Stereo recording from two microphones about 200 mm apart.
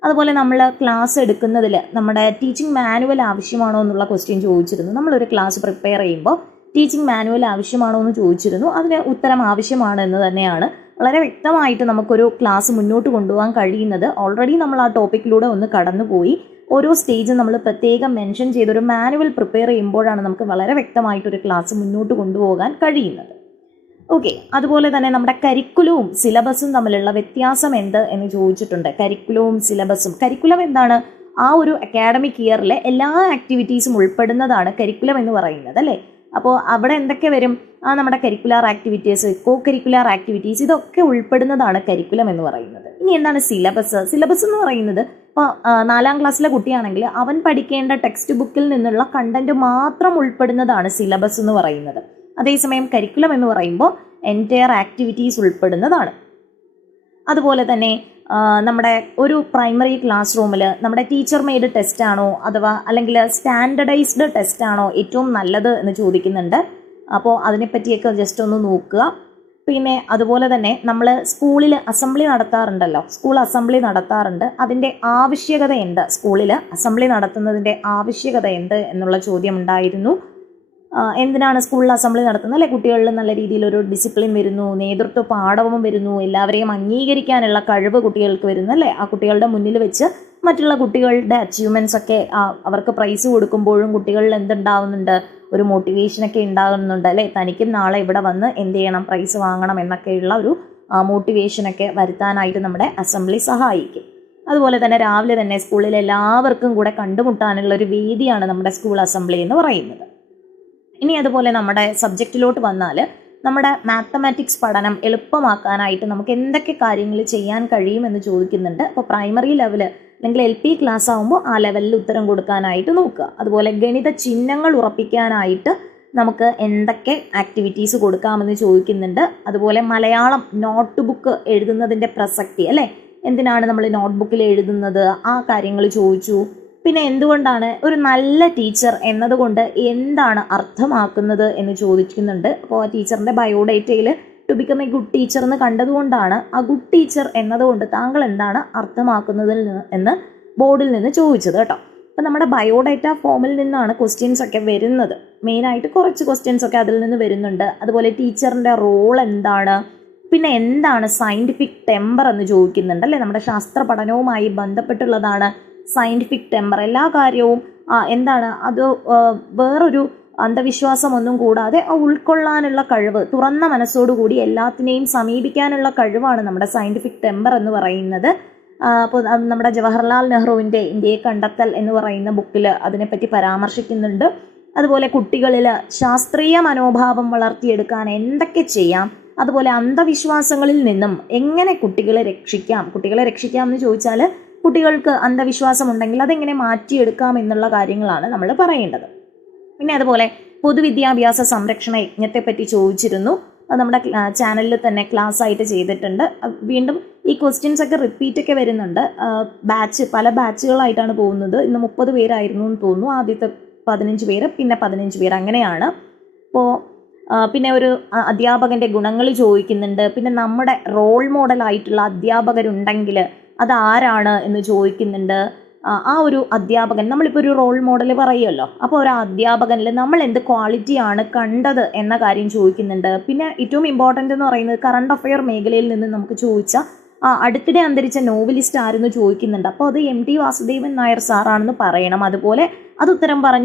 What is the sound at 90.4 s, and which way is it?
A woman's voice, centre (ahead or behind).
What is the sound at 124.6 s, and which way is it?
A woman's voice, 15° left (ahead or behind).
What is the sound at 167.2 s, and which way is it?
A woman's voice, 5° left (ahead or behind).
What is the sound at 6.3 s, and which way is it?
A woman's voice, centre (ahead or behind).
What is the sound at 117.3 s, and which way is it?
A woman's voice, 15° left (ahead or behind).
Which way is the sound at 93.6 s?
10° left (ahead or behind).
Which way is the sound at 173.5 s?
Centre (ahead or behind).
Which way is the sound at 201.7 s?
15° left (ahead or behind).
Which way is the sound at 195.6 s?
15° left (ahead or behind).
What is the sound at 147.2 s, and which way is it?
A woman's voice, centre (ahead or behind).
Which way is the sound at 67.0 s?
15° left (ahead or behind).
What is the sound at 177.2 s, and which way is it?
A woman's voice, 15° left (ahead or behind).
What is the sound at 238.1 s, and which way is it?
Speech, 15° left (ahead or behind).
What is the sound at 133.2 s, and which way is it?
A woman's voice, 10° left (ahead or behind).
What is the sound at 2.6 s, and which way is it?
A woman's voice, centre (ahead or behind).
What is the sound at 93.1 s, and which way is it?
A woman's voice, centre (ahead or behind).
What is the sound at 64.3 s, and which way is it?
A woman's voice, 15° left (ahead or behind).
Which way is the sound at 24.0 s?
10° left (ahead or behind).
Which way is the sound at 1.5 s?
15° left (ahead or behind).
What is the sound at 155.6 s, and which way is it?
A woman's voice, 15° left (ahead or behind).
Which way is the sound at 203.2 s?
Centre (ahead or behind).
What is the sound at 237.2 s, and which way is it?
A woman's voice, 10° left (ahead or behind).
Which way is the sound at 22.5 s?
10° left (ahead or behind).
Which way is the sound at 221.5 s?
10° left (ahead or behind).